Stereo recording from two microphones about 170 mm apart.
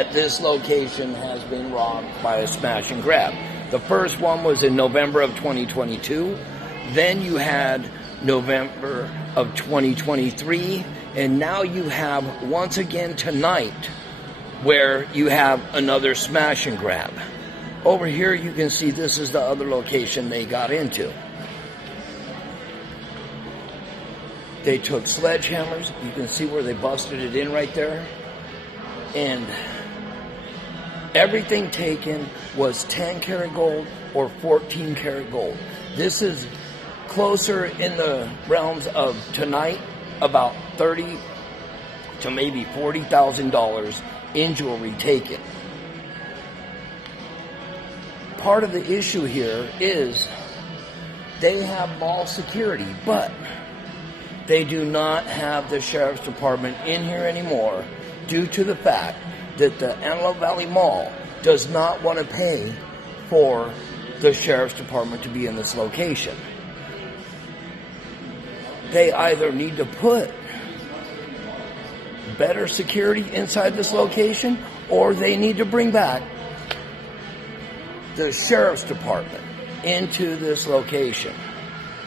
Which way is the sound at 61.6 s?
15° left (ahead or behind).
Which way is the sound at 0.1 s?
20° left (ahead or behind).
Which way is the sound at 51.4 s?
15° left (ahead or behind).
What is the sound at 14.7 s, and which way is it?
A man's voice, centre (ahead or behind).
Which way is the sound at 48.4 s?
10° left (ahead or behind).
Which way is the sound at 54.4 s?
10° left (ahead or behind).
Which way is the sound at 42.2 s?
10° left (ahead or behind).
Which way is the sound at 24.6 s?
10° left (ahead or behind).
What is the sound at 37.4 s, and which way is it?
A man's voice, 10° left (ahead or behind).